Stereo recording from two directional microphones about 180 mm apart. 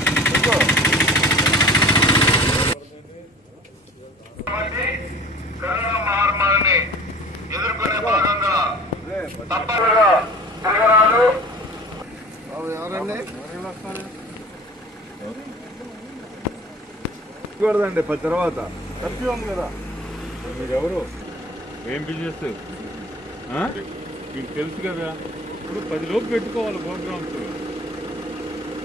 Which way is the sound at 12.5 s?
15° right (ahead or behind).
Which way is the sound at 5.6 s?
15° right (ahead or behind).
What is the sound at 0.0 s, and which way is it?
Vehicle, 10° left (ahead or behind).